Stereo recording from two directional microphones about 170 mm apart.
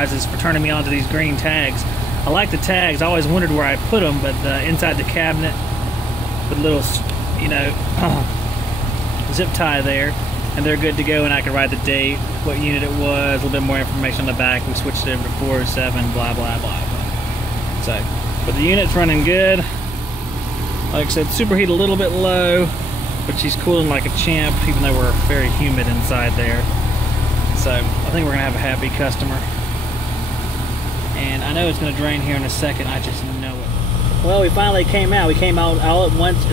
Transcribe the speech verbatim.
for turning me on to these green tags. I like the tags. I always wondered where I put them, but uh, inside the cabinet with a little, you know, zip tie there, and they're good to go. And I can write the date, what unit it was, a little bit more information on the back. We switched it over to four oh seven, blah blah blah blah. So, but the unit's running good. Like I said, superheat a little bit low, but she's cooling like a champ, even though we're very humid inside there. So I think we're gonna have a happy customer. And I know it's going to drain here in a second. I just know it. Well, we finally came out. We came out all at once.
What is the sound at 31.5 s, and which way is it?
Speech, 5° left (ahead or behind).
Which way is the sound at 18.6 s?
15° left (ahead or behind).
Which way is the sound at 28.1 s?
5° left (ahead or behind).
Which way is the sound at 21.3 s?
5° left (ahead or behind).